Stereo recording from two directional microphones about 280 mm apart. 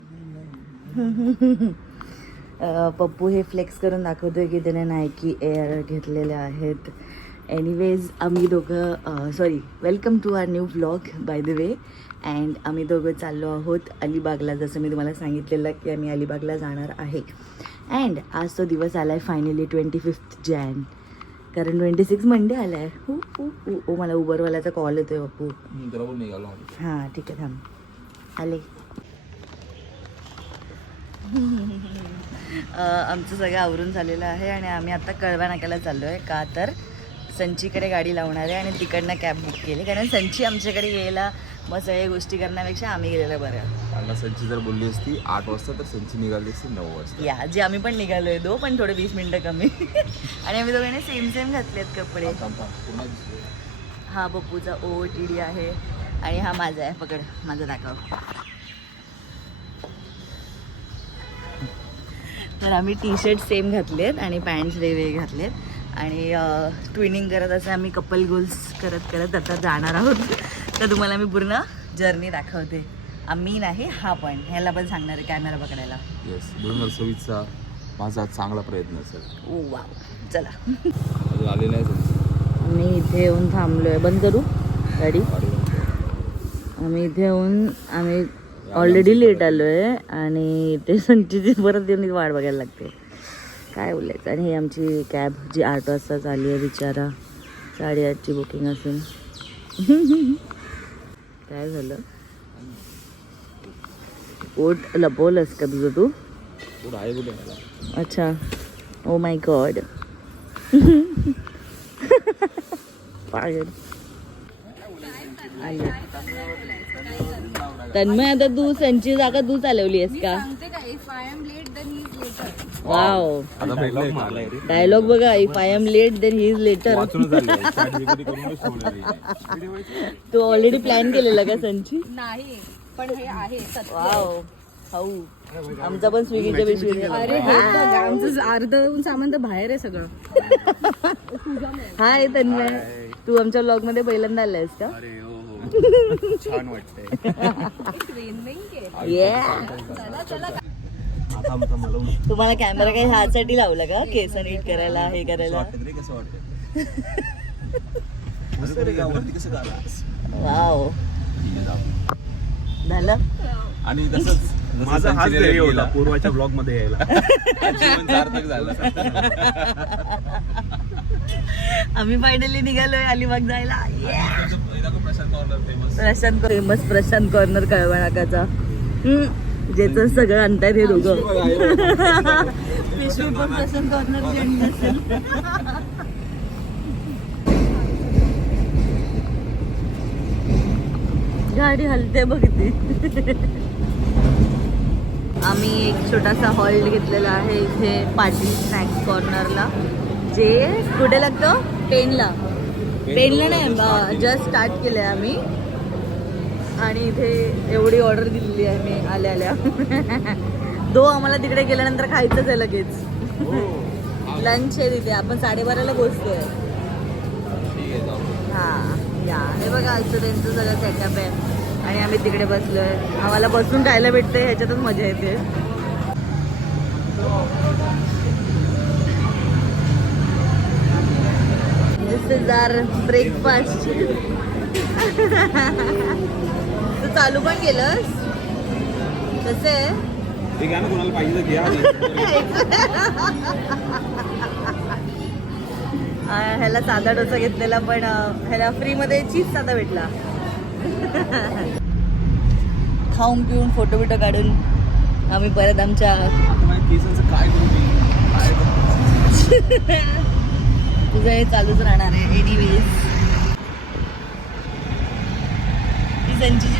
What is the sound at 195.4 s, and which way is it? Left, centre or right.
Speech, centre.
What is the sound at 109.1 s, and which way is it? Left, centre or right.
Speech, centre.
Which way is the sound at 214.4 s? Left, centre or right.
Centre.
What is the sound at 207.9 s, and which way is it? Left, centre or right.
Speech, centre.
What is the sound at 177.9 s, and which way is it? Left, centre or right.
Vehicle, centre.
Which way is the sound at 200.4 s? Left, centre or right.
Centre.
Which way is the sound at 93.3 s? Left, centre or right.
Centre.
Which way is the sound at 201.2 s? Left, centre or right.
Left.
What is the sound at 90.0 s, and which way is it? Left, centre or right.
Speech, centre.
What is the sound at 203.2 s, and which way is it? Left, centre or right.
Speech, left.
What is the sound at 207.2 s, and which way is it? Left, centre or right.
Speech, centre.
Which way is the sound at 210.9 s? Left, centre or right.
Left.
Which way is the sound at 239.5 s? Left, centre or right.
Centre.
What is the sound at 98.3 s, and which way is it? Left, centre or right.
Speech, centre.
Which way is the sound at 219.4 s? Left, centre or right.
Centre.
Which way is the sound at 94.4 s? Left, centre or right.
Centre.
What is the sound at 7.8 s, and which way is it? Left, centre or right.
Speech, centre.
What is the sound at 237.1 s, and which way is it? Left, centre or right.
Speech, centre.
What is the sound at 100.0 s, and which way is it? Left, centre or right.
Speech, centre.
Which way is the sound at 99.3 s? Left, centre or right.
Centre.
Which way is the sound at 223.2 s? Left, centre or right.
Centre.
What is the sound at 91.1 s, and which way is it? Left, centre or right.
Speech, left.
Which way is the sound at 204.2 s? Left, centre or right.
Centre.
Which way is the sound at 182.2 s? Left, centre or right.
Centre.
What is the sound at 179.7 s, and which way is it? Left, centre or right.
Speech, centre.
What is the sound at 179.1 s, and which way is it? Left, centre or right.
Speech, left.